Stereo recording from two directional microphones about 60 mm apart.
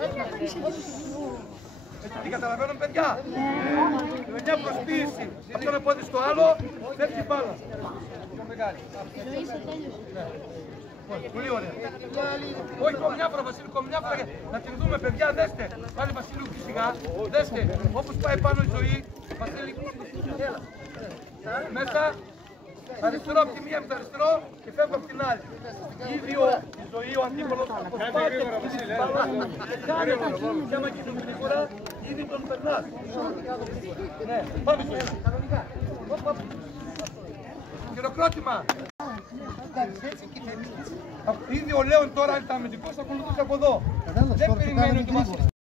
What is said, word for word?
Δεν καταλαβαίνουν, παιδιά. εννιά προσποίηση. Από το ένα πόδι στο άλλο, φεύγει η μπάλα. Πολύ ωραία. Όχι, κομμιάφορα, Βασίλη, κομμιάφορα. Να την δούμε, παιδιά, δέστε. Πάλι Βασίλη, σιγά. Δέστε. Όπως πάει πάνω η ζωή. Βασίλη, έλα. Μέσα. Αριστερό από τη μία με το αριστερό και φεύγω από την άλλη. Ίδιο η ζωή, ο αντίπολος αποσπάται την μπάλα και κάνετε. Και άμα και τον γρήγορα, ήδη τον περνάς. Ναι, πάμε στο ένα. Κανονικά. Χειροκρότημα. Ήδη ο Λέων τώρα ήταν αμυντικός, θα ακολουθούσε από εδώ. Δεν περιμένει ότι μας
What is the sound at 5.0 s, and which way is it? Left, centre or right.
A man's voice, left.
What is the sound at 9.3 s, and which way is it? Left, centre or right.
Speech, centre.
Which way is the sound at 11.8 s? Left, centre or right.
Left.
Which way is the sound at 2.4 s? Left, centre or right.
Centre.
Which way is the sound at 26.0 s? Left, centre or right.
Left.